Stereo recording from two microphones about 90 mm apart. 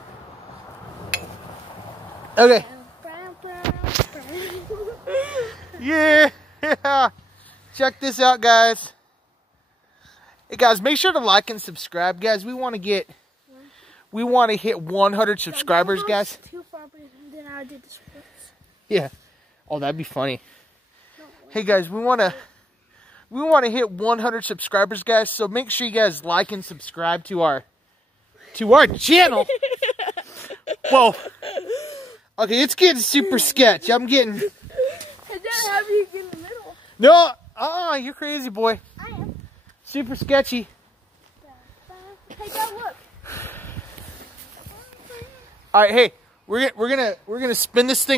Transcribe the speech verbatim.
Okay. Yeah. Check this out, guys. Hey, guys, make sure to like and subscribe, guys. We want to get, we want to hit one hundred subscribers, guys. Too far, but then I did the splits. Yeah. Oh, that'd be funny. Hey, guys, we want to, we want to hit one hundred subscribers, guys. So make sure you guys like and subscribe to our, to our channel. Whoa. Okay, it's getting super sketch. I'm getting. And then have you get in the middle? No. Uh-uh, you're crazy, boy. I am. Super sketchy. Hey, Dad, look. All right, hey, we're we're gonna we're gonna spin this thing.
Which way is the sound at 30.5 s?
15° left (ahead or behind).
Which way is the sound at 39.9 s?
20° left (ahead or behind).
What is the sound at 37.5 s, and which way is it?
A woman's voice, 30° left (ahead or behind).